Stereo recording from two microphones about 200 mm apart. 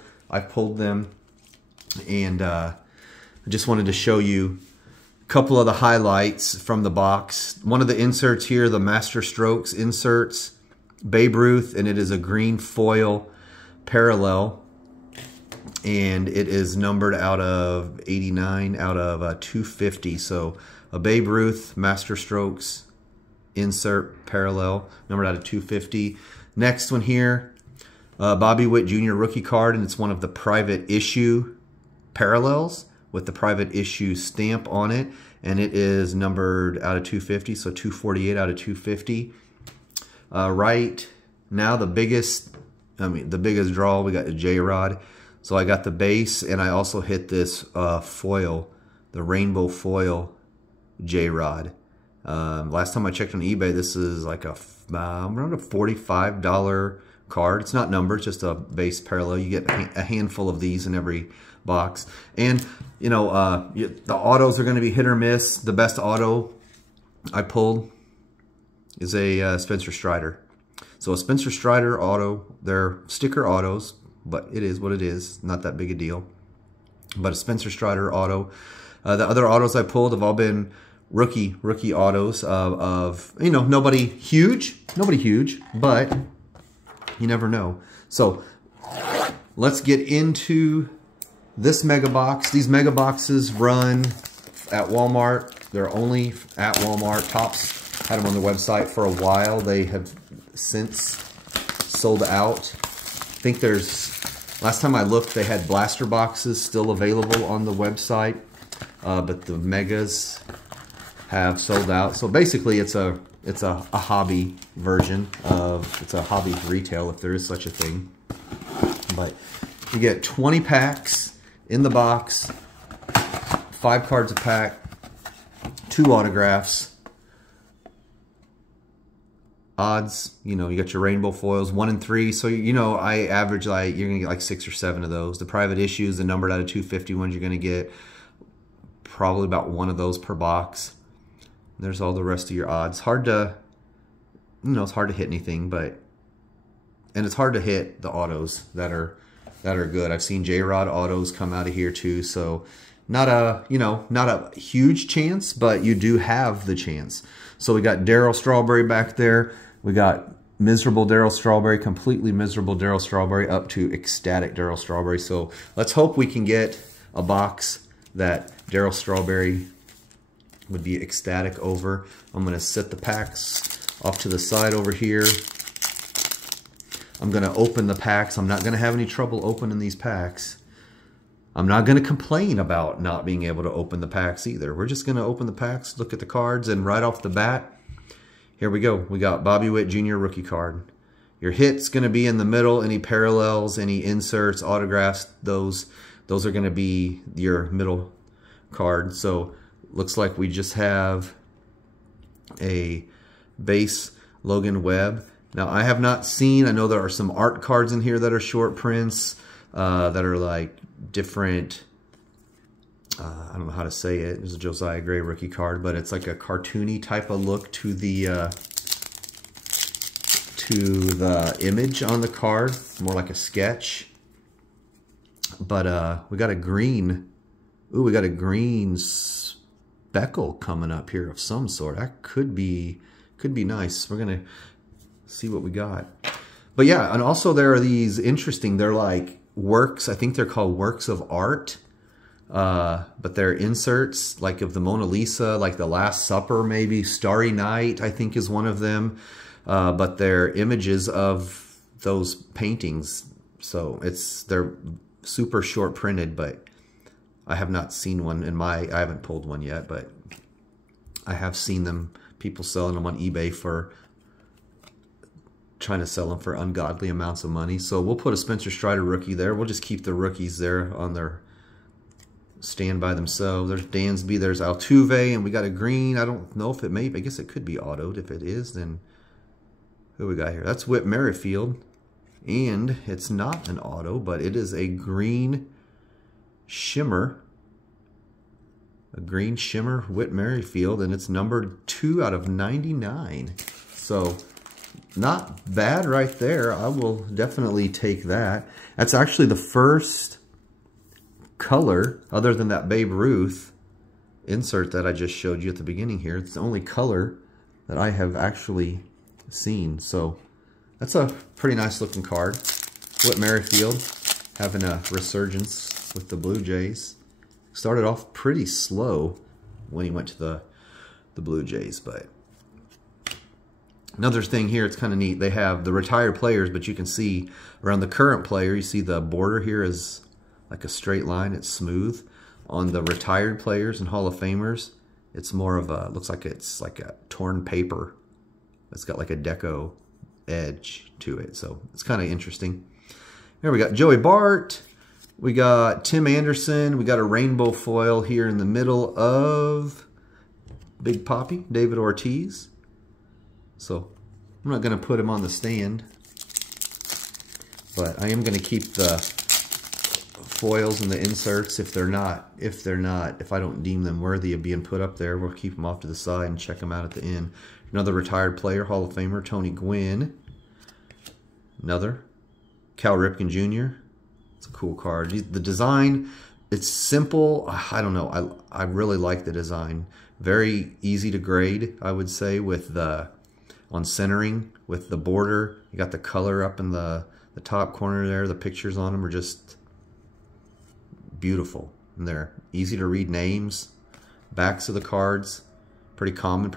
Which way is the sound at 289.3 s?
Centre (ahead or behind).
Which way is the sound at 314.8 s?
Centre (ahead or behind).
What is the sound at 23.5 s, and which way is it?
Speech, centre (ahead or behind).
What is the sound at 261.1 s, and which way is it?
Speech, 5° left (ahead or behind).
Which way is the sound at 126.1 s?
10° left (ahead or behind).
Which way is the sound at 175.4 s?
10° left (ahead or behind).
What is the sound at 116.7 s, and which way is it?
Speech, 15° left (ahead or behind).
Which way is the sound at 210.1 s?
Centre (ahead or behind).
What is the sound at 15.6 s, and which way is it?
Speech, centre (ahead or behind).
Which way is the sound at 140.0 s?
Centre (ahead or behind).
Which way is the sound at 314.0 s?
15° left (ahead or behind).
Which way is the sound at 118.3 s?
15° left (ahead or behind).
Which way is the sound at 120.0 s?
5° left (ahead or behind).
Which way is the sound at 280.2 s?
Centre (ahead or behind).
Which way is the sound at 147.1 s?
5° left (ahead or behind).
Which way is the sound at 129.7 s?
Centre (ahead or behind).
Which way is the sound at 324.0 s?
Centre (ahead or behind).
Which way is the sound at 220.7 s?
10° left (ahead or behind).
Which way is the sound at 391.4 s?
Centre (ahead or behind).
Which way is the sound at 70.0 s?
Centre (ahead or behind).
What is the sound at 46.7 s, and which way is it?
Speech, centre (ahead or behind).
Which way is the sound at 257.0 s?
Centre (ahead or behind).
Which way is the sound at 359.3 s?
10° left (ahead or behind).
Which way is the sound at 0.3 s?
10° left (ahead or behind).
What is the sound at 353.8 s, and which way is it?
Speech, centre (ahead or behind).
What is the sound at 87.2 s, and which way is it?
Speech, 5° left (ahead or behind).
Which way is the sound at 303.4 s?
Centre (ahead or behind).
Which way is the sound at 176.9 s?
Centre (ahead or behind).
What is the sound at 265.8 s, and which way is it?
Speech, centre (ahead or behind).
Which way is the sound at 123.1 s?
10° left (ahead or behind).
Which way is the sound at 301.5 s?
10° left (ahead or behind).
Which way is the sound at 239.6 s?
Centre (ahead or behind).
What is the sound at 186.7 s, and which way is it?
Speech, centre (ahead or behind).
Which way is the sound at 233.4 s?
Centre (ahead or behind).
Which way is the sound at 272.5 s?
5° left (ahead or behind).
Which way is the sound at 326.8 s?
Centre (ahead or behind).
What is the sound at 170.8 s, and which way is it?
Speech, centre (ahead or behind).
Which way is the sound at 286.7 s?
Centre (ahead or behind).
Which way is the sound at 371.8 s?
Centre (ahead or behind).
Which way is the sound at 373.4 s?
Centre (ahead or behind).